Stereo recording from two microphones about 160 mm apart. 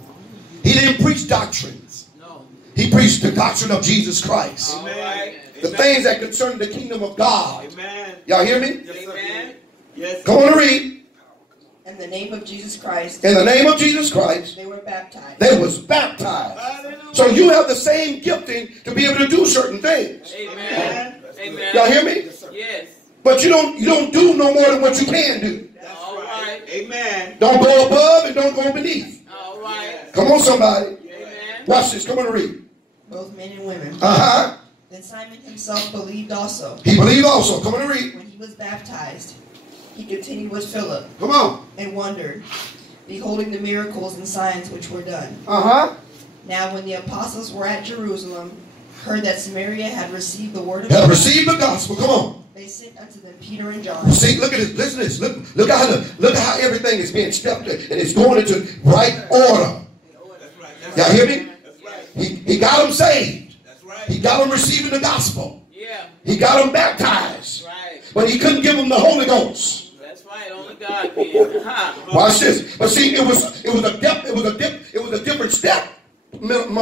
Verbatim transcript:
He didn't preach doctrines. No. He preached the doctrine of Jesus Christ. Amen. The Amen. Things that concern the kingdom of God. Y'all hear me? Yes, Amen. Yes. Go on and read. In the name of Jesus Christ. In the name of Jesus Christ. They were baptized. They was baptized. Hallelujah. So you have the same gifting to be able to do certain things. Amen. Amen. Y'all hear me? Yes, yes. But you don't you don't do no more than what you can do. That's all right. Amen. Don't go above and don't go beneath. All right. Come on, somebody. Amen. Watch this. Come on and read. Both men and women. Uh-huh. Then Simon himself believed also. He believed also. Come on and read. When he was baptized, he continued with Philip. Come on. And wondered, beholding the miracles and signs which were done. Uh-huh. Now when the apostles were at Jerusalem, heard that Samaria had received the word of God. Had received the gospel. Come on. They sent unto them Peter and John. See, look at this. Listen to this. Look, look, how the, look at how everything is being stepped in. And it's going into right order. Y'all hear me? He, he got them saved. He got them receiving the gospel. Yeah. He got them baptized. Right. But he couldn't give them the Holy Ghost. That's right. Only God can. Watch this. But see, it was it was a depth, it was a dip, it was a different step.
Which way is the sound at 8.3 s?
10° left (ahead or behind).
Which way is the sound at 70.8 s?
5° left (ahead or behind).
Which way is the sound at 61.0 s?
Centre (ahead or behind).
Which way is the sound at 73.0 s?
25° right (ahead or behind).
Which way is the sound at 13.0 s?
5° left (ahead or behind).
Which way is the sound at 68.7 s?
25° right (ahead or behind).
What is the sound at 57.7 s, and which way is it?
Speech, 25° right (ahead or behind).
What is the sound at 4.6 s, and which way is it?
Speech, centre (ahead or behind).